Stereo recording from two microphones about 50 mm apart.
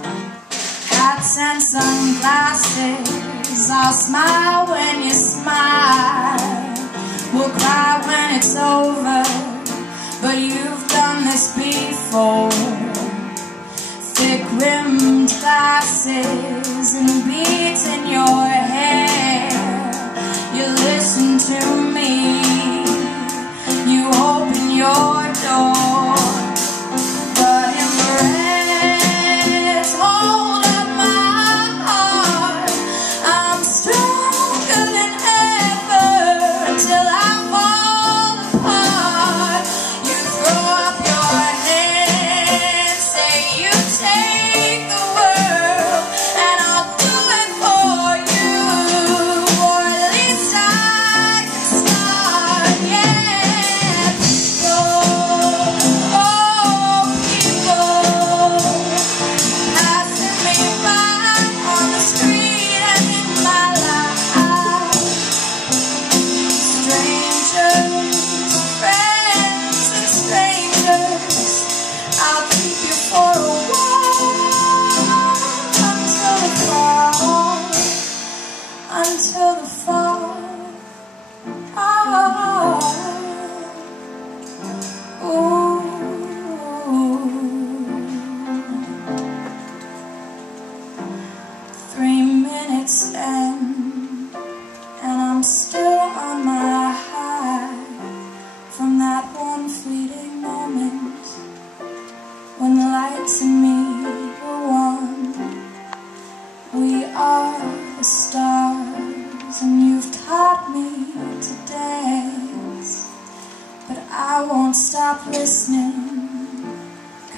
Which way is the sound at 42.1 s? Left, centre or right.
Centre.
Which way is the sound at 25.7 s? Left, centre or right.
Centre.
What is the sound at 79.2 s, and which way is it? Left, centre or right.
Music, right.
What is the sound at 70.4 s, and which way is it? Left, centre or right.
Music, centre.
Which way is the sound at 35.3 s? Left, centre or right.
Right.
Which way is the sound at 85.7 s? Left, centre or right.
Centre.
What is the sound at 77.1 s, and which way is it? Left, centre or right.
Music, centre.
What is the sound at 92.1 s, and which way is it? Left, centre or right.
Music, right.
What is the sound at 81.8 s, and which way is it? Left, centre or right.
Music, right.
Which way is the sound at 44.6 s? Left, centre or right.
Right.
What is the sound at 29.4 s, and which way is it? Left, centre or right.
Music, right.